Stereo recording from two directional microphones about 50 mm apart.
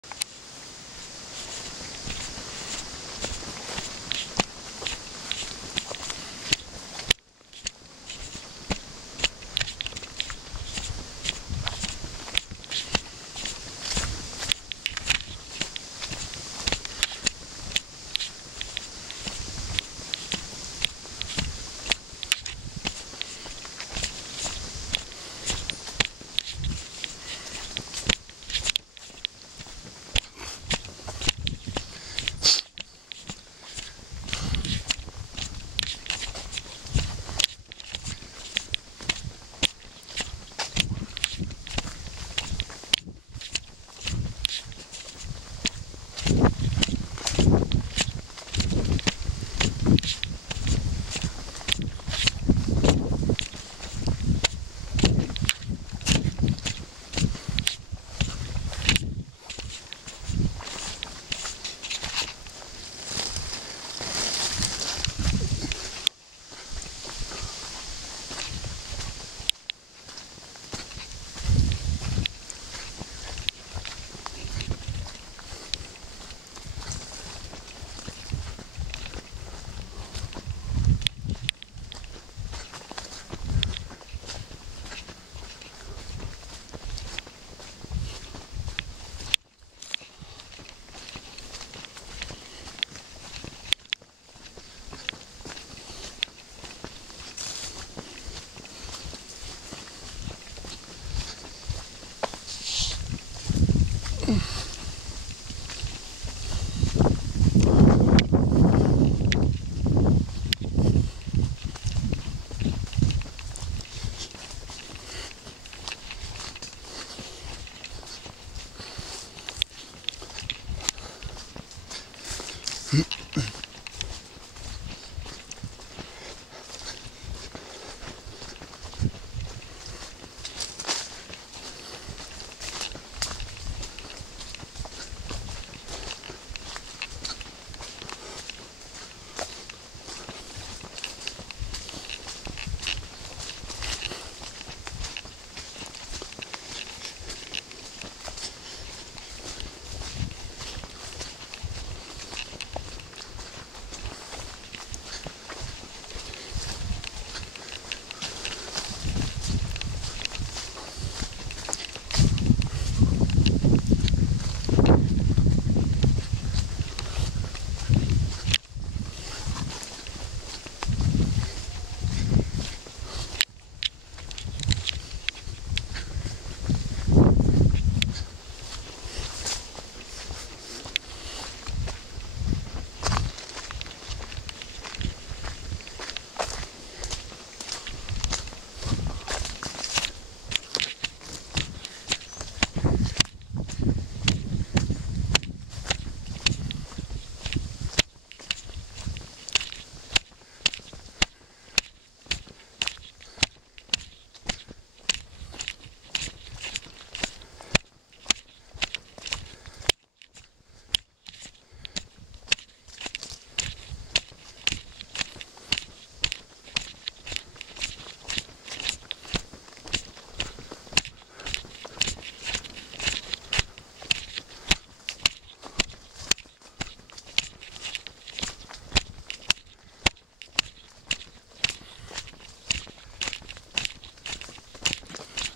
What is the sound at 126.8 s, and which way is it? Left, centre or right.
Dog, centre.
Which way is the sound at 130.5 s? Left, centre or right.
Centre.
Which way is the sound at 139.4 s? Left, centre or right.
Centre.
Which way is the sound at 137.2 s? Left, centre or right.
Centre.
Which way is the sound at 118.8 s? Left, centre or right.
Centre.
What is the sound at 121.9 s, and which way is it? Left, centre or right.
Walk, centre.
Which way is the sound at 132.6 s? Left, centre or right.
Centre.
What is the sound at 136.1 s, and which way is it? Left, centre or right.
Walk, centre.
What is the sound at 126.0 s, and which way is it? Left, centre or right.
Train, centre.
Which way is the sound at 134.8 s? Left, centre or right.
Centre.